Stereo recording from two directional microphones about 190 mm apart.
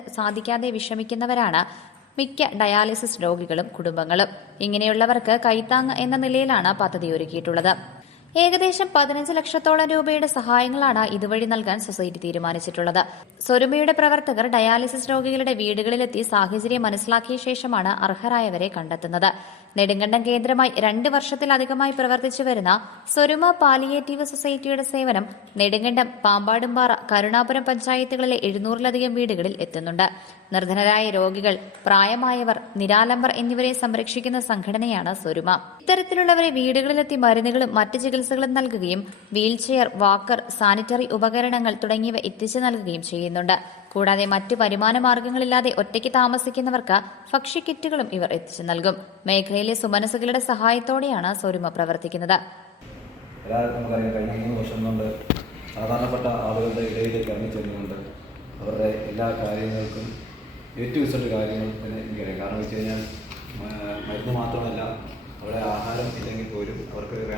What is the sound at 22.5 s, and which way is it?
A woman's voice, 35° left (ahead or behind).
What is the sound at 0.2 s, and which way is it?
A woman's voice, 30° left (ahead or behind).